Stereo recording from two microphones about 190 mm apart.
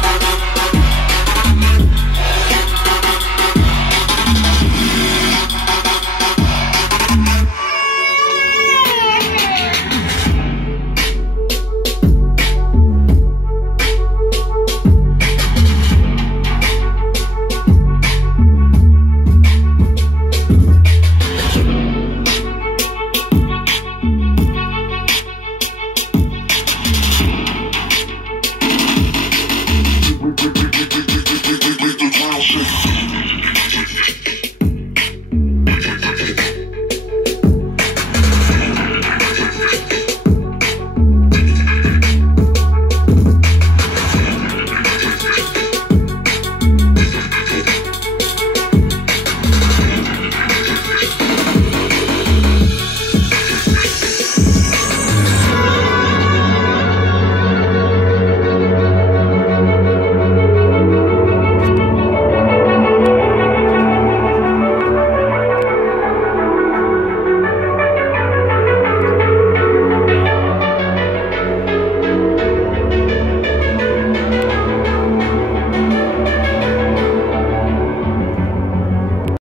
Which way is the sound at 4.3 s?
40° left (ahead or behind).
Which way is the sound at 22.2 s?
40° left (ahead or behind).